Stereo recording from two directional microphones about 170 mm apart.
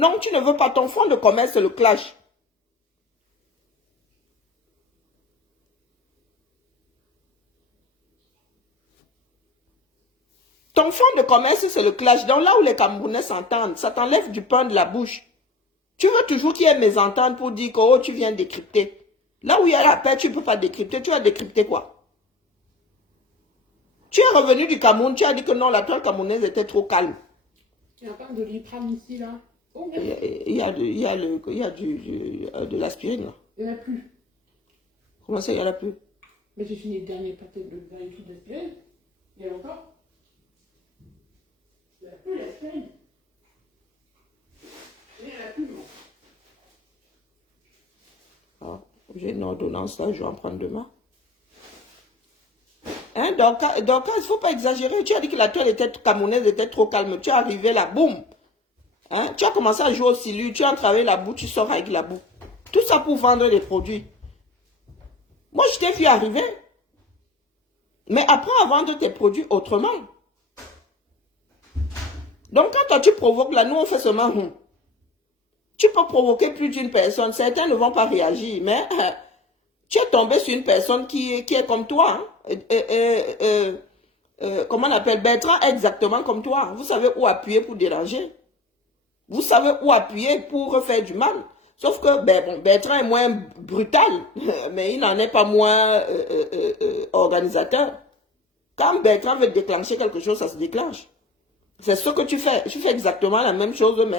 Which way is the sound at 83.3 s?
40° left (ahead or behind).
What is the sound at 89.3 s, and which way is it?
Speech, 40° left (ahead or behind).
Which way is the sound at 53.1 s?
40° left (ahead or behind).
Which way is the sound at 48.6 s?
40° left (ahead or behind).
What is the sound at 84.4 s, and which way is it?
Speech, 40° left (ahead or behind).